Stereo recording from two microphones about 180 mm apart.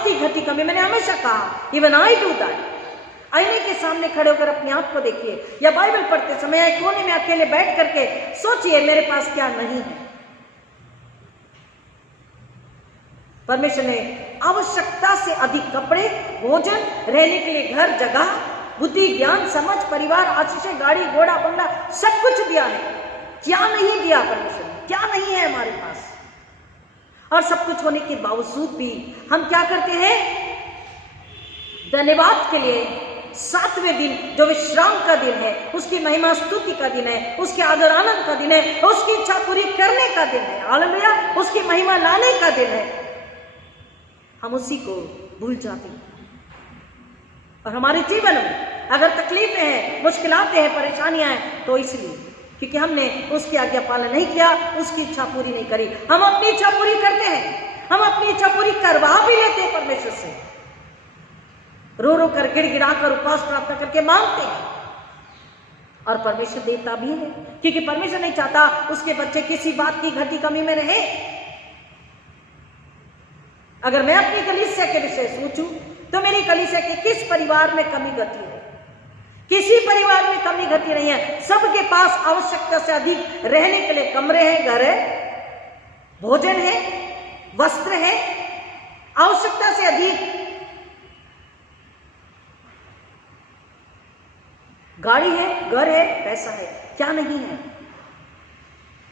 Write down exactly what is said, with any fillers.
घटी कमी, मैंने हमेशा कहा इवन आई डू दैट। आईने के सामने खड़े होकर अपने आप को देखिए, या बाइबल पढ़ते समय एक कोने में अकेले बैठ करके सोचिए मेरे पास क्या नहीं है। परमेश्वर ने आवश्यकता से अधिक कपड़े, भोजन, रहने के लिए घर, जगह, बुद्धि, ज्ञान, समझ, परिवार, आशीषें, गाड़ी, घोड़ा, बंगला, सब कुछ दिया है। क्या नहीं दिया परमेश्वर ने? क्या नहीं है हमारे पास? और सब कुछ होने के बावजूद भी हम क्या करते हैं? धन्यवाद के लिए सातवें दिन जो विश्राम का दिन है, उसकी महिमा स्तुति का दिन है, उसके आदर आनंद का दिन है, उसकी इच्छा पूरी करने का दिन है, हालेलुया, उसकी महिमा लाने का दिन है, हम उसी को भूल जाते हैं। और हमारे जीवन में अगर तकलीफें हैं, मुश्किलातें हैं, परेशानियां हैं, तो इसलिए क्योंकि हमने उसकी आज्ञा पालन नहीं किया, उसकी इच्छा पूरी नहीं करी। हम अपनी इच्छा पूरी करते हैं, हम अपनी इच्छा पूरी करवा भी लेते हैं परमेश्वर से, रो रो कर, गिड़गिड़ा कर, उपवास प्रार्थना करके मांगते हैं, और परमेश्वर देता भी है, क्योंकि परमेश्वर नहीं चाहता उसके बच्चे किसी बात की घटी कमी में रहे। अगर मैं अपनी कलीसिया के विषय सोचूं तो मेरी कलीसिया के किस परिवार में कमी घटी है? किसी परिवार में कमी घटी नहीं है। सबके पास आवश्यकता से अधिक रहने के लिए कमरे हैं, घर है, भोजन है, वस्त्र है, आवश्यकता से अधिक गाड़ी है, घर है, पैसा है। क्या नहीं है?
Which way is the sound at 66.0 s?
15° left (ahead or behind).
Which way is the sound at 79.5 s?
15° left (ahead or behind).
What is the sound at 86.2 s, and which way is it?
A man's voice, 15° left (ahead or behind).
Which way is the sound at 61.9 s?
15° left (ahead or behind).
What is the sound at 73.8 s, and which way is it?
A woman's voice, 15° left (ahead or behind).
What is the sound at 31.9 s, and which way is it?
A woman's voice, 15° left (ahead or behind).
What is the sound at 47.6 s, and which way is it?
A woman's voice, 15° left (ahead or behind).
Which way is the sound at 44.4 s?
15° left (ahead or behind).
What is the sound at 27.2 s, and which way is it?
A woman's voice, 15° left (ahead or behind).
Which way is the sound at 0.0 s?
15° left (ahead or behind).